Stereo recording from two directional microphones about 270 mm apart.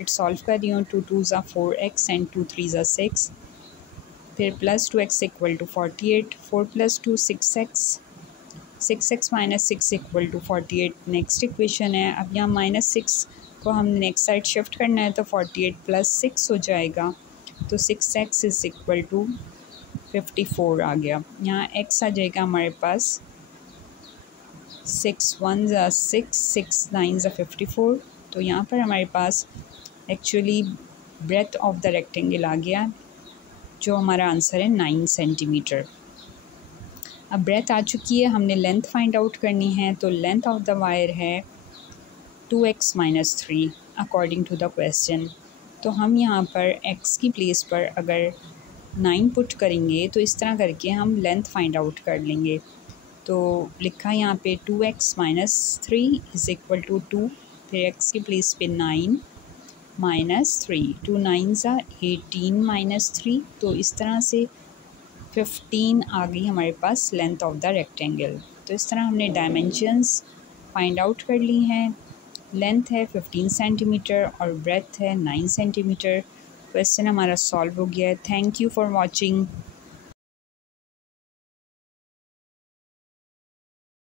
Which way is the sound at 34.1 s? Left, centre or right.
Left.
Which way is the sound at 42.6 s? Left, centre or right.
Left.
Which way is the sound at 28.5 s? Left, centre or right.
Left.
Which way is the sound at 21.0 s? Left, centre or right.
Left.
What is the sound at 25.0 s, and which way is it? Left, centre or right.
Speech, left.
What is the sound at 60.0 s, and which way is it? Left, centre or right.
Speech, left.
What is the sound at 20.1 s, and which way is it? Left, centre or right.
Speech, left.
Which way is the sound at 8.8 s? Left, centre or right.
Left.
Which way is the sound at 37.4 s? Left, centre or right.
Left.